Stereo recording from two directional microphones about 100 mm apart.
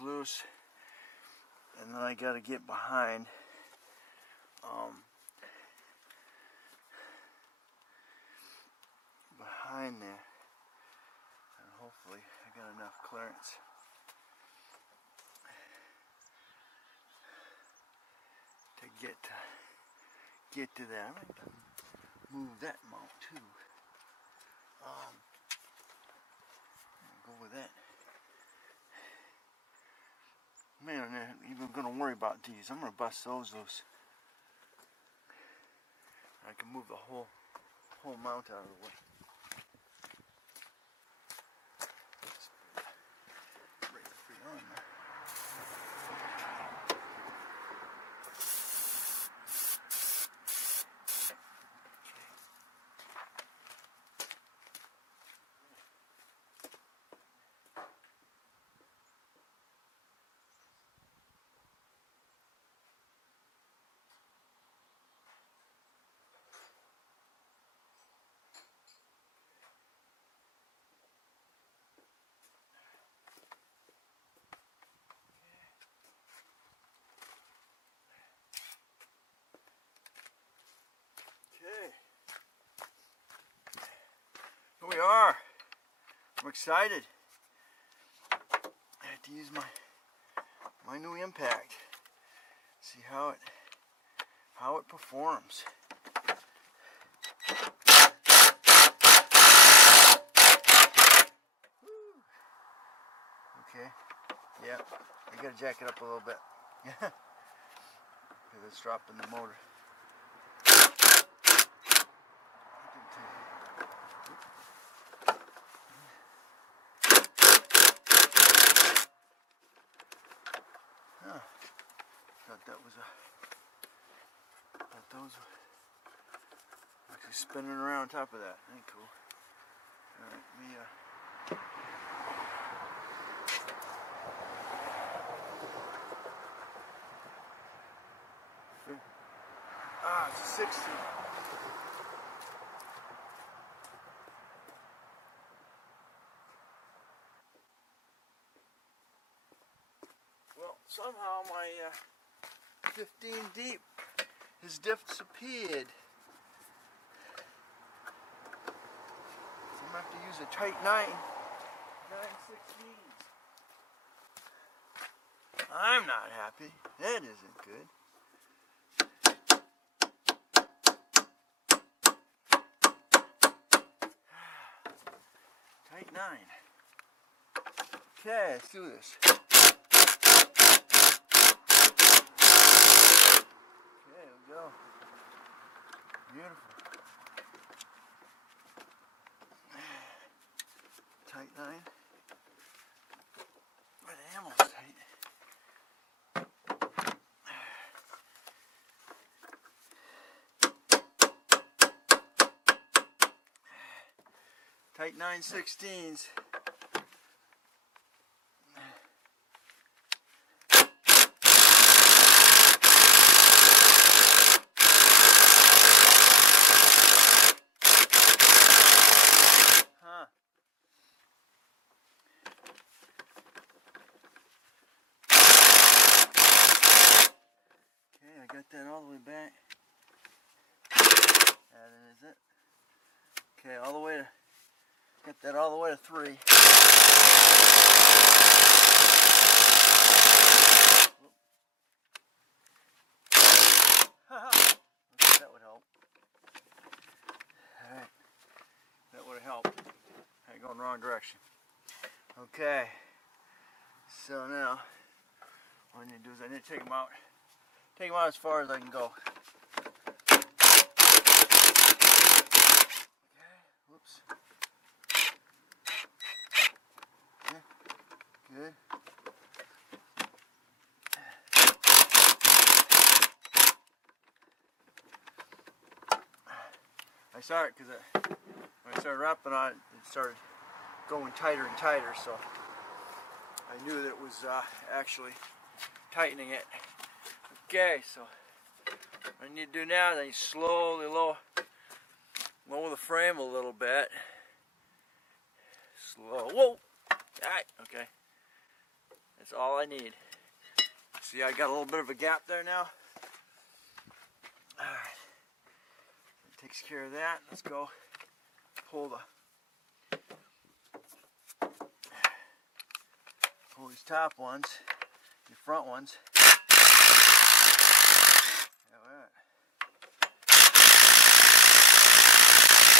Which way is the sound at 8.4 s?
25° left (ahead or behind).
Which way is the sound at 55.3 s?
35° left (ahead or behind).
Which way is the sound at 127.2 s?
15° left (ahead or behind).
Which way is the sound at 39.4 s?
30° left (ahead or behind).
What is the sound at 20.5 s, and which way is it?
Speech, 20° left (ahead or behind).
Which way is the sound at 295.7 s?
15° left (ahead or behind).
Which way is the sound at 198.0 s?
25° left (ahead or behind).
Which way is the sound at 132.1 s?
25° left (ahead or behind).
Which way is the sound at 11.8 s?
20° left (ahead or behind).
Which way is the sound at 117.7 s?
5° right (ahead or behind).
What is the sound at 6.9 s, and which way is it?
Sniff, 25° left (ahead or behind).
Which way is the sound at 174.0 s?
20° left (ahead or behind).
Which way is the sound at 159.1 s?
35° right (ahead or behind).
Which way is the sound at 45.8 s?
30° left (ahead or behind).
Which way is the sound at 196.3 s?
Centre (ahead or behind).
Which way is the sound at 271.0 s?
Centre (ahead or behind).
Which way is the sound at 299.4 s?
15° left (ahead or behind).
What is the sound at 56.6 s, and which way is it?
Walk, 30° left (ahead or behind).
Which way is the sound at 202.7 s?
25° right (ahead or behind).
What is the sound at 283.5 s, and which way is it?
Speech, 30° left (ahead or behind).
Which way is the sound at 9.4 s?
30° left (ahead or behind).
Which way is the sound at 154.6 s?
5° left (ahead or behind).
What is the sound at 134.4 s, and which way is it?
Vehicle, 25° left (ahead or behind).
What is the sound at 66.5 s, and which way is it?
Tick-tock, 35° left (ahead or behind).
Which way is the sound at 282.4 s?
35° right (ahead or behind).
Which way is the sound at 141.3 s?
35° right (ahead or behind).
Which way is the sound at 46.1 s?
25° left (ahead or behind).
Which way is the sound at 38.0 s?
25° left (ahead or behind).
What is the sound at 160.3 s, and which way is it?
Speech, 10° left (ahead or behind).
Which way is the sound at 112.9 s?
25° left (ahead or behind).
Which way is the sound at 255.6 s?
20° left (ahead or behind).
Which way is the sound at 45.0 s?
35° left (ahead or behind).